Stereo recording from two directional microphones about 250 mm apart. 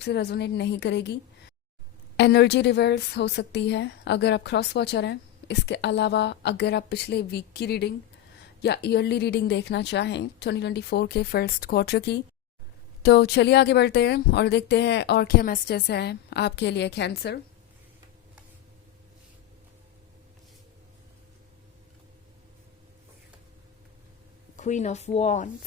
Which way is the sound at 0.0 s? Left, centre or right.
Left.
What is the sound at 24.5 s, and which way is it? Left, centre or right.
Speech, left.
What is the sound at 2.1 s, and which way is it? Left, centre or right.
A woman's voice, left.